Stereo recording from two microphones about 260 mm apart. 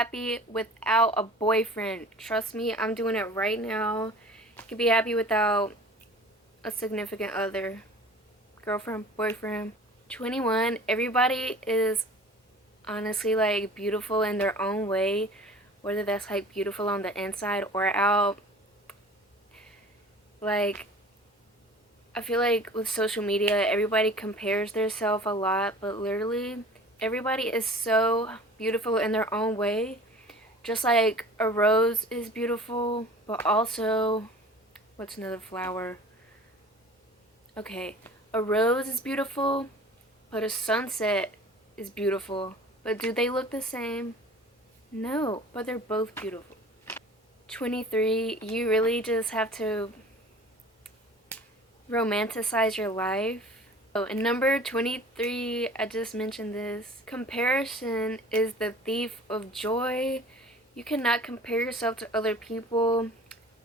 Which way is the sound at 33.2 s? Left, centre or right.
Centre.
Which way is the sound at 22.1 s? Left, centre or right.
Centre.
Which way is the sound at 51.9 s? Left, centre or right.
Centre.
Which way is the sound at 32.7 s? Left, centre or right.
Left.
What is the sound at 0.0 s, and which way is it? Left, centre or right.
Speech, centre.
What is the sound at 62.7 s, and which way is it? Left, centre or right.
Speech, centre.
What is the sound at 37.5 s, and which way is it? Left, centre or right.
Speech, centre.